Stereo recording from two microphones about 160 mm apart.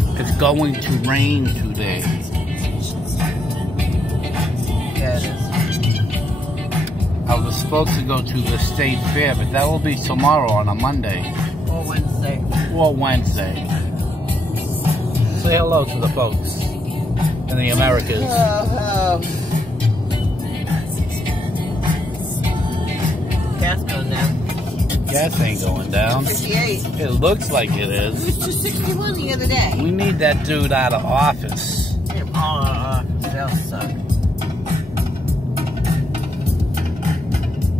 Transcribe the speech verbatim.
It's going to rain today. Yeah, it is. I was supposed to go to the state fair, but that will be tomorrow on a Monday. Or Wednesday. Or Wednesday. Say hello to the folks in the Americas. Uh, uh, gas going down. Gas ain't going down. fifty-eight. It looks like it is. It was just sixty-one the other day. We need that dude out of office. Yeah, uh, they'll suck.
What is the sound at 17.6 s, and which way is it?
Speech, 15° right (ahead or behind).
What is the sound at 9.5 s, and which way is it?
Speech, 10° left (ahead or behind).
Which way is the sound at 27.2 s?
5° right (ahead or behind).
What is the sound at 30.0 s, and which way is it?
Speech, 5° right (ahead or behind).